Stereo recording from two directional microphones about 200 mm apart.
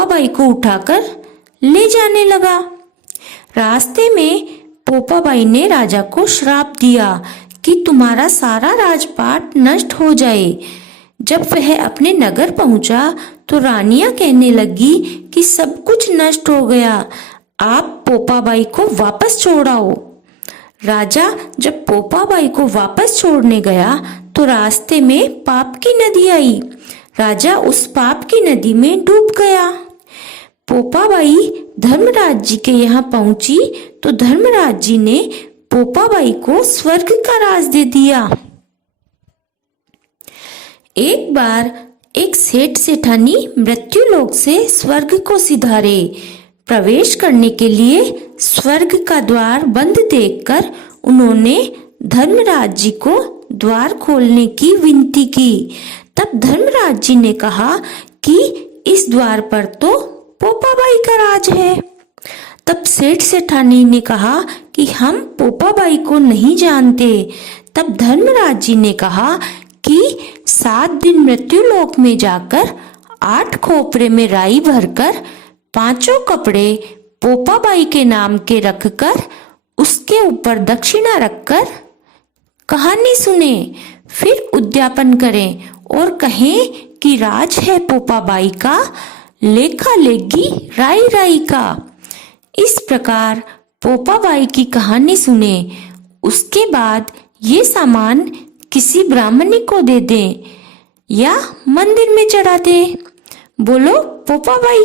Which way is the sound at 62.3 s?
50° right (ahead or behind).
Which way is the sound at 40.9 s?
45° right (ahead or behind).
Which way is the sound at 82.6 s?
50° right (ahead or behind).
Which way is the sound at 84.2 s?
45° right (ahead or behind).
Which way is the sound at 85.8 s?
45° right (ahead or behind).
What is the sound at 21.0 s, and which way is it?
A woman's voice, 50° right (ahead or behind).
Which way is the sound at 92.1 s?
45° right (ahead or behind).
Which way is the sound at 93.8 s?
45° right (ahead or behind).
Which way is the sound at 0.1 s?
45° right (ahead or behind).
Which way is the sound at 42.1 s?
50° right (ahead or behind).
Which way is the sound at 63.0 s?
50° right (ahead or behind).